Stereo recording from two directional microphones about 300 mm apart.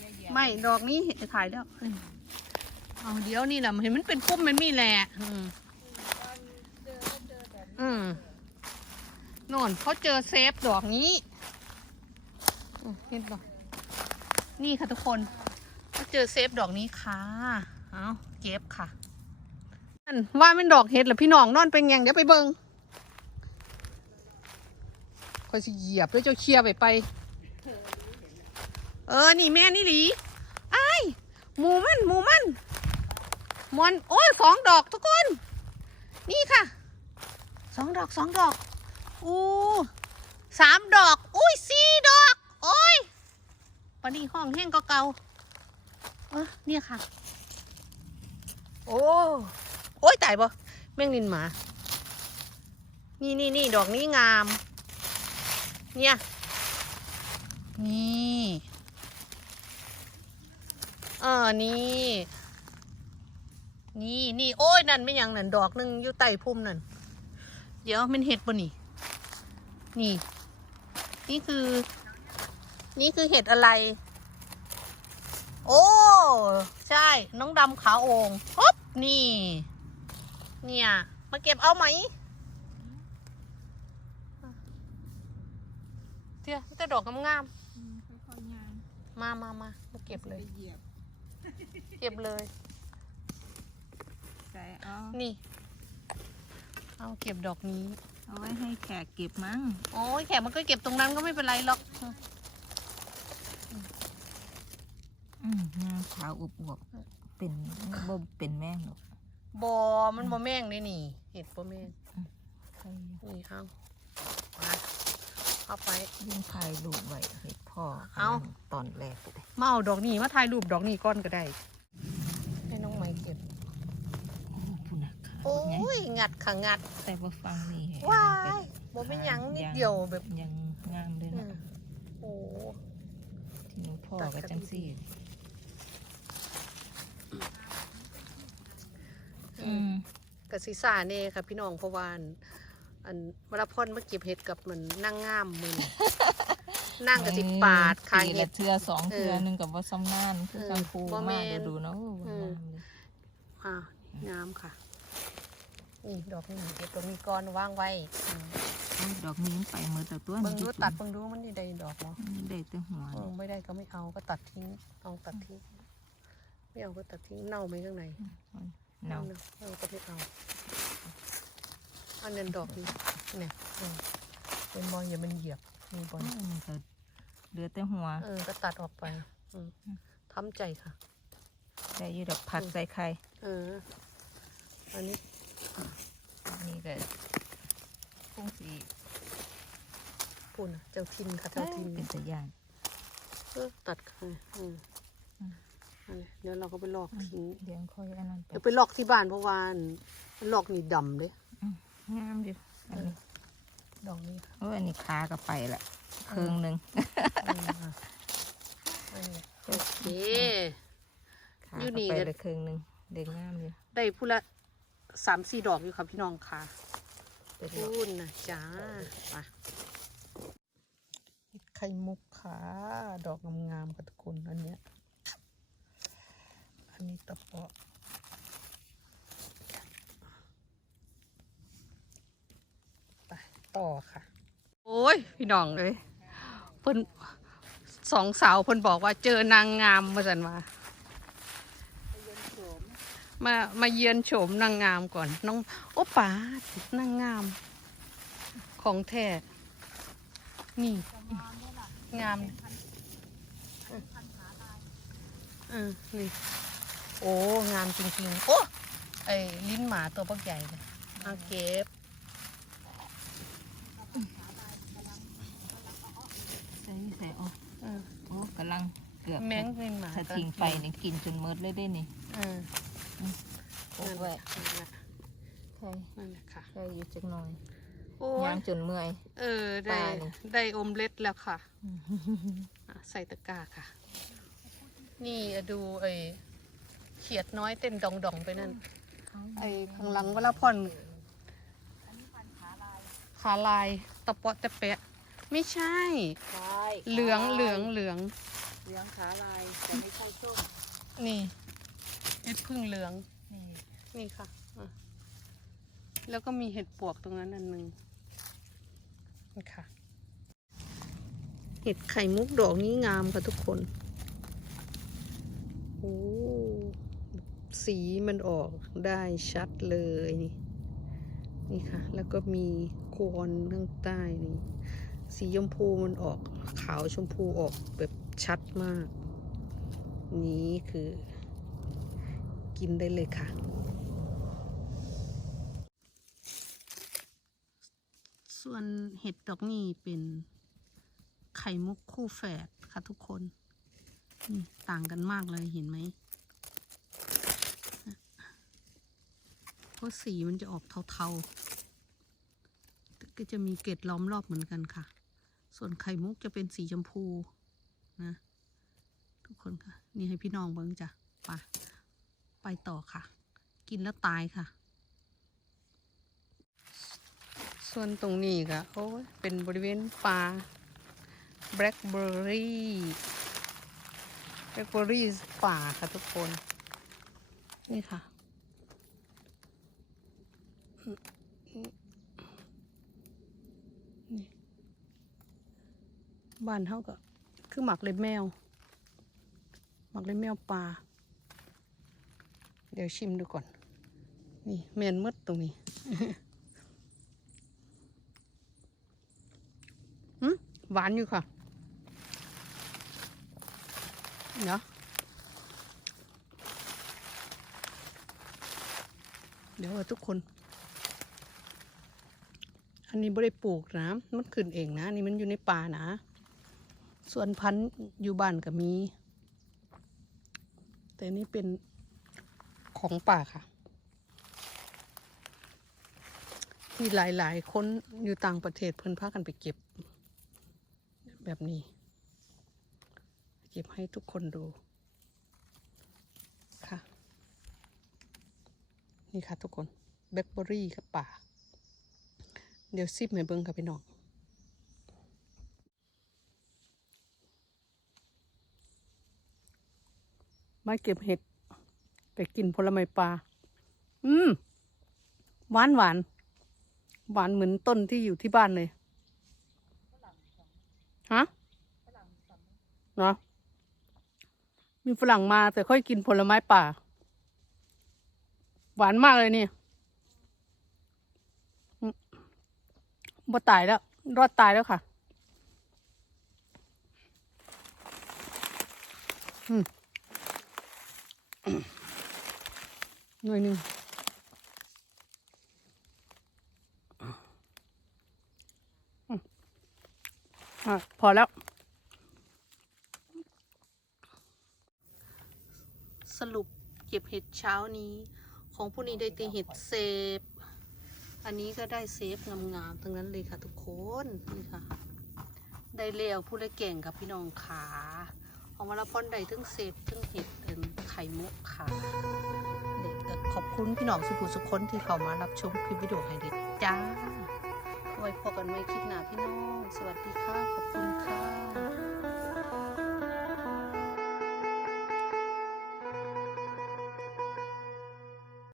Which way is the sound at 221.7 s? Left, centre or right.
Centre.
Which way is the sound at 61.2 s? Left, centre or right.
Centre.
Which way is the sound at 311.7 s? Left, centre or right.
Centre.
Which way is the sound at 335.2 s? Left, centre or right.
Centre.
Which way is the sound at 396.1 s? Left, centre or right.
Centre.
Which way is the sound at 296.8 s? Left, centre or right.
Centre.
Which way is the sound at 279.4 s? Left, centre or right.
Centre.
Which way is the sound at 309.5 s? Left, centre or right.
Centre.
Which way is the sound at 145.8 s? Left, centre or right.
Centre.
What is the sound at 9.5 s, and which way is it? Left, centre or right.
Speech, centre.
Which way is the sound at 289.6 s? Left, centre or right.
Centre.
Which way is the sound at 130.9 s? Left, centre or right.
Right.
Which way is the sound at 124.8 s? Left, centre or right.
Right.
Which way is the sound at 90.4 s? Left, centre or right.
Centre.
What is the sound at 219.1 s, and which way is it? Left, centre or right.
Speech, centre.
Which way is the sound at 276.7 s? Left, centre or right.
Centre.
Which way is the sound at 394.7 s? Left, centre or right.
Centre.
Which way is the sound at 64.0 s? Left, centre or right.
Centre.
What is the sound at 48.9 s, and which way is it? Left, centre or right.
Speech, centre.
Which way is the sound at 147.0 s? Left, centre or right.
Centre.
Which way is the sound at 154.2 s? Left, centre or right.
Centre.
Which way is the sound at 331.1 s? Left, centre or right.
Centre.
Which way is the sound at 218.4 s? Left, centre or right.
Centre.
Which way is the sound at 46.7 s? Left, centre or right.
Centre.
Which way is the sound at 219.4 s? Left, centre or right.
Centre.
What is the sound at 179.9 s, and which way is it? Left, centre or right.
Speech, centre.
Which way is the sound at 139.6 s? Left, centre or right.
Centre.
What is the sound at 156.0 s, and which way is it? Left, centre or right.
Speech, centre.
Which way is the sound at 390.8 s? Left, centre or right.
Centre.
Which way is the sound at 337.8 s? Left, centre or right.
Centre.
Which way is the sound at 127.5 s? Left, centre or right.
Centre.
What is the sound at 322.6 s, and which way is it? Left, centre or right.
Speech, right.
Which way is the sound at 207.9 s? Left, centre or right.
Centre.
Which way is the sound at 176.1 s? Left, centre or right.
Centre.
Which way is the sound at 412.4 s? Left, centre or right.
Centre.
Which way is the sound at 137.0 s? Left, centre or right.
Centre.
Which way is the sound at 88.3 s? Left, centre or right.
Centre.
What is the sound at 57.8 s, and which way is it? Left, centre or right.
Livestock, centre.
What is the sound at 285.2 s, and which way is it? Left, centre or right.
Speech, centre.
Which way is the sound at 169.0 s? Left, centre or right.
Centre.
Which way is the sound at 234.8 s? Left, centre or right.
Centre.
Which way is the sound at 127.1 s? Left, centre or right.
Right.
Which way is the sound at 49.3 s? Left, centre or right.
Centre.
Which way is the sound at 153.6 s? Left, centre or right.
Centre.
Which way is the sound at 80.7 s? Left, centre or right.
Centre.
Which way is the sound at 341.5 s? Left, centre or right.
Centre.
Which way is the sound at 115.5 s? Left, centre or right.
Centre.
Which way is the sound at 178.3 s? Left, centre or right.
Centre.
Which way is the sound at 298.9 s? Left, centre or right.
Right.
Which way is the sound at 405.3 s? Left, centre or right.
Centre.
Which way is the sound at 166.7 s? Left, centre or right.
Centre.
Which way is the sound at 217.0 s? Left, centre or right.
Centre.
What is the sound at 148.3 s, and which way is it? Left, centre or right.
Speech, centre.